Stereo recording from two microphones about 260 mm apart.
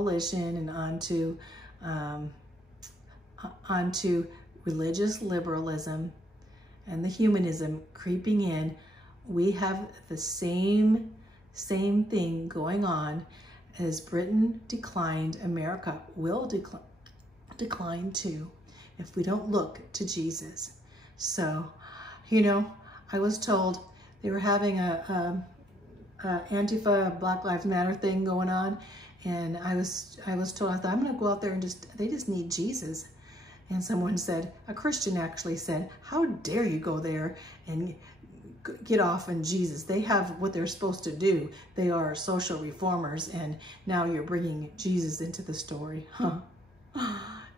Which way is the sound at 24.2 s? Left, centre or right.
Centre.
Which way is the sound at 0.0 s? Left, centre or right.
Centre.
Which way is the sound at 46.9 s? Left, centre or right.
Centre.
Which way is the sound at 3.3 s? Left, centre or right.
Centre.